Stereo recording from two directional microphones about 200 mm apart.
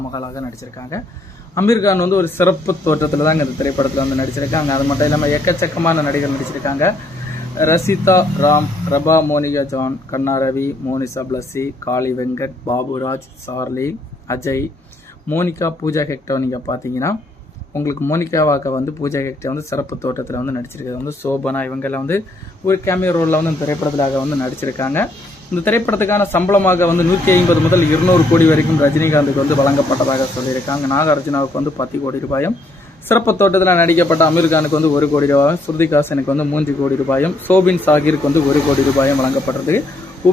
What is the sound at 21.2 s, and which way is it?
Speech, 10° left (ahead or behind).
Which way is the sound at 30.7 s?
15° left (ahead or behind).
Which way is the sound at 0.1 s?
20° left (ahead or behind).